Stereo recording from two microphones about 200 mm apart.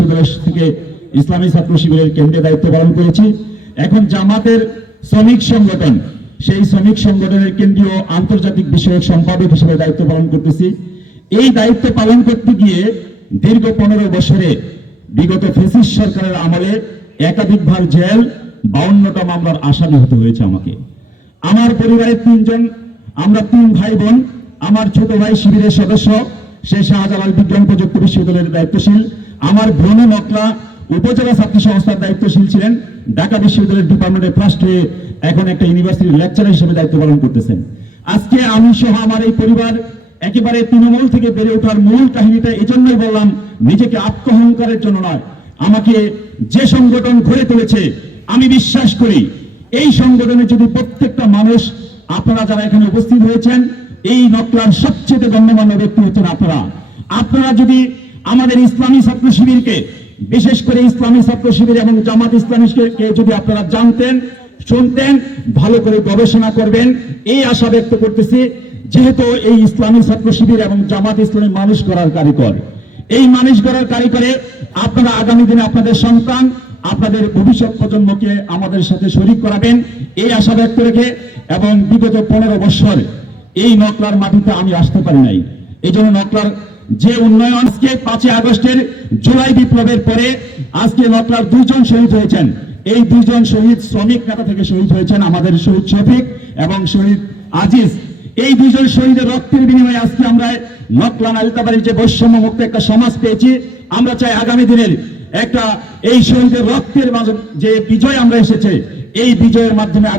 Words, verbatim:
থেকে ইসলামী ছাত্র শিবিরের কেন্দ্রে দায়িত্ব পালন করেছি। এখন জামাতের শ্রমিক সংগঠন, সেই শ্রমিক সংগঠনের কেন্দ্রীয় আন্তর্জাতিক বিষয়ক সম্পাদক হিসেবে দায়িত্ব পালন করতেছি। এই দায়িত্ব পালন করতে গিয়ে দীর্ঘ পনেরো বছরে বিগত ফ্যাসিস্ট সরকারের আমলে একাধিকবার জেল, বাউন্নটা মামলার আসামি হতে হয়েছে আমাকে। আমার পরিবারের তিনজন, আমরা তিন ভাই বোন। আমার ছোট ভাই শিবিরের সদস্য, সে শাহজালাল বিজ্ঞান প্রযুক্তি বিশ্ববিদ্যালয়ের দায়িত্বশীল। আমার বোন নকলা উপজেলা ছাত্র সংস্থার দায়িত্বশীল ছিলেন, ঢাকা বিশ্ববিদ্যালয়ের ডিপার্টমেন্টের ফার্স্ট হয়ে এখন একটা ইউনিভার্সিটির লেকচারার হিসেবে দায়িত্ব পালন করতেছেন। আজকে আমি সহ আমার এই পরিবার একেবারে তৃণমূল থেকে বেড়ে ওঠার মূল কাহিনীটা এই জন্যই বললাম, নিজেকে আত্মহংকারের জন্য নয়। আমাকে যে সংগঠন গড়ে তুলেছে, আমি বিশ্বাস করি এই সংগঠনে যদি প্রত্যেকটা মানুষ, আপনারা যারা এখানে উপস্থিত হয়েছেন, এই নকলার সবচেয়ে গণ্যমান্য ব্যক্তি হচ্ছেন আপনারা। আপনারা যদি আমাদের ইসলামী ছাত্র শিবিরকে, বিশেষ করে ইসলামী ছাত্র শিবির এবং জামাত ইসলামীকে যদি আপনারা জানতেন, শুনতেন, ভালো করে গবেষণা করবেন, এই আশা ব্যক্ত করতেছি। যেহেতু এই ইসলামী ছাত্র শিবির এবং জামাত ইসলামী মানুষ গড়ার কারিগর, এই মানুষ গড়ার কারিগরে আপনারা আগামী দিনে আপনাদের সন্তান, আপনাদের ভবিষ্যৎ প্রজন্মকে আমাদের সাথে শরীক করাবেন, এই আশা ব্যক্ত রেখে, এবং বিগত পনেরো বছর এই নকলার মাটিতে আমি আসতে পারি নাই। এই জন্য নকলার যে উন্নয়ন, আজকে পাঁচই আগস্টের জুলাই বিপ্লবের পরে আজকে নকলার দুইজন শহীদ হয়েছেন। এই দুইজন শহীদ শ্রমিক নেতা থেকে শহীদ হয়েছেন, আমাদের শহীদ শফিক এবং শহীদ আজিজ। এই দুইজন শহীদের রক্তের বিনিময়ে আজকে আমরা নকলা নালিতাবাড়ির যে বৈষম্য মুক্ত একটা সমাজ পেয়েছি। আমরা চাই আগামী দিনের একটা এই শহীদের রক্তের মাঝে যে বিজয় আমরা এসেছে, এই বিজয়ের মাধ্যমে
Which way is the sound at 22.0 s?
35° left (ahead or behind).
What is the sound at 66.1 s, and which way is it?
A man's voice, 40° left (ahead or behind).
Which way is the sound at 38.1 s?
40° left (ahead or behind).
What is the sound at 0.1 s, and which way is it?
A man's voice, 40° left (ahead or behind).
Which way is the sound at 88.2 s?
40° left (ahead or behind).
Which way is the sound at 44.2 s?
40° left (ahead or behind).